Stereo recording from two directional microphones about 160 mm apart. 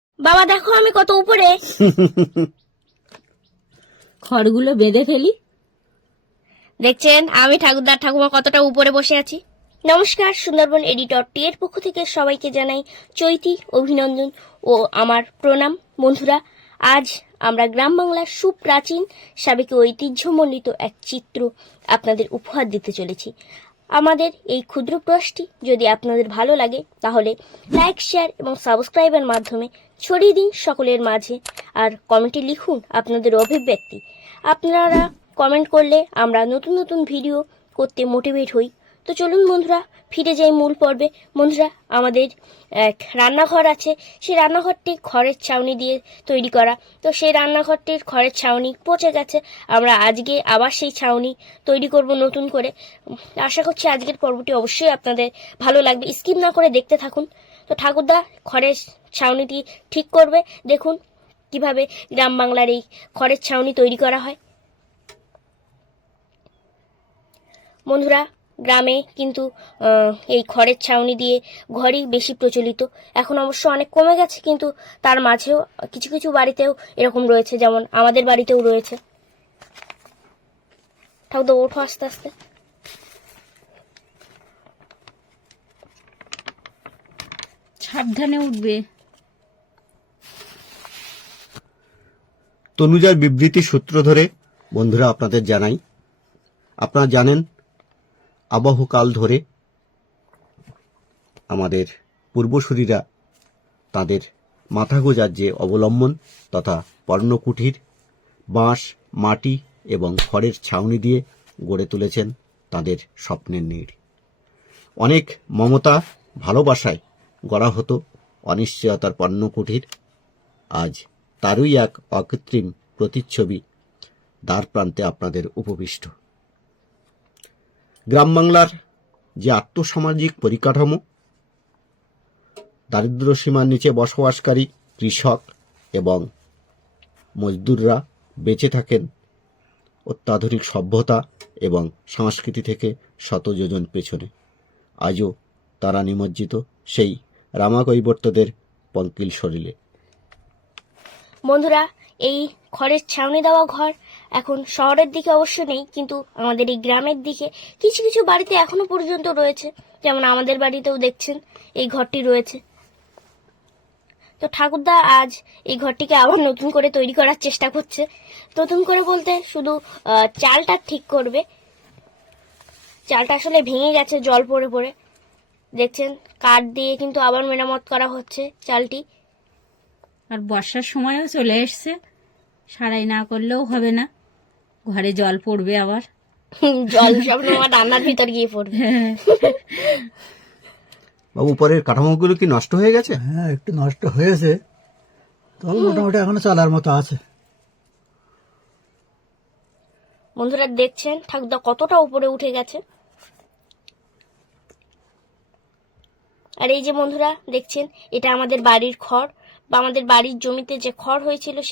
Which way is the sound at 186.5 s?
25° left (ahead or behind).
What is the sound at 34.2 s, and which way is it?
A woman's voice, 35° left (ahead or behind).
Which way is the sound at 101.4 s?
15° left (ahead or behind).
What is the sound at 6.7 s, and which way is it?
A woman's voice, 35° right (ahead or behind).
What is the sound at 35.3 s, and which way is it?
A woman's voice, 30° left (ahead or behind).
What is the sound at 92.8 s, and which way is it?
A woman's voice, 30° left (ahead or behind).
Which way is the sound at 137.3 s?
30° left (ahead or behind).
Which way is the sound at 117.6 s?
25° left (ahead or behind).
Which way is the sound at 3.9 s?
25° left (ahead or behind).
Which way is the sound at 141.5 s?
30° left (ahead or behind).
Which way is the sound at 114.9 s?
25° left (ahead or behind).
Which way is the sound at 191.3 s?
20° left (ahead or behind).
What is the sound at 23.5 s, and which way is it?
A woman's voice, 30° left (ahead or behind).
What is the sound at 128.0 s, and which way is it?
A man's voice, 35° left (ahead or behind).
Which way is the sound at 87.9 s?
55° left (ahead or behind).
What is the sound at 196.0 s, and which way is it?
Speech, 25° right (ahead or behind).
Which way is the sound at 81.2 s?
30° left (ahead or behind).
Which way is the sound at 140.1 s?
35° left (ahead or behind).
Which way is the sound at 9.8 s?
35° left (ahead or behind).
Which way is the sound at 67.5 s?
30° left (ahead or behind).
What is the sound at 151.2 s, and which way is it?
A woman's voice, 30° left (ahead or behind).